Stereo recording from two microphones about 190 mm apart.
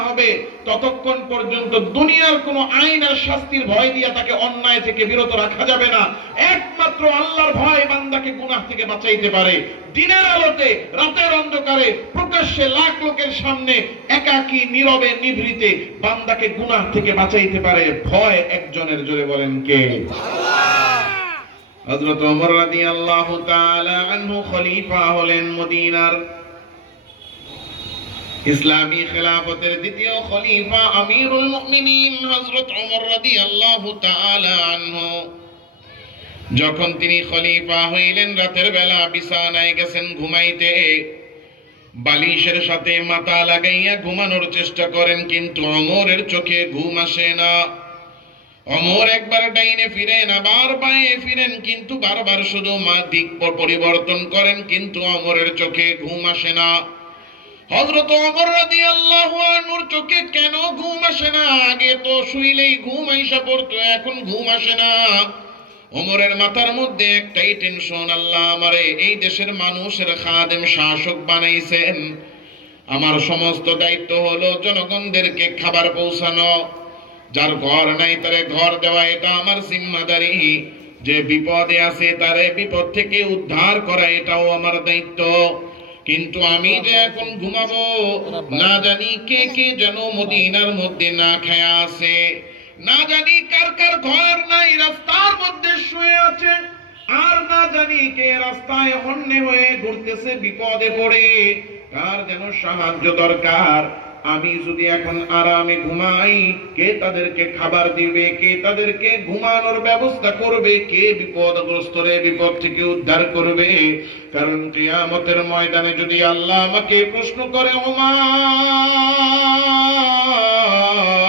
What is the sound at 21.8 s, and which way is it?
Mantra, 40° right (ahead or behind).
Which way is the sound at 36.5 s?
50° right (ahead or behind).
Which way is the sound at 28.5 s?
40° right (ahead or behind).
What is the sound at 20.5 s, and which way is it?
Crowd, 30° left (ahead or behind).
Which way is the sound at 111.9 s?
20° right (ahead or behind).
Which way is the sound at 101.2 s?
40° right (ahead or behind).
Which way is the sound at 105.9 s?
40° right (ahead or behind).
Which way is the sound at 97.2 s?
40° right (ahead or behind).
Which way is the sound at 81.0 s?
50° right (ahead or behind).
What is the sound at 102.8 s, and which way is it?
Music, 40° right (ahead or behind).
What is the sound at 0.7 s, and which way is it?
A man's voice, 40° right (ahead or behind).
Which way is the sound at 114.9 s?
40° right (ahead or behind).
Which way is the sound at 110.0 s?
40° right (ahead or behind).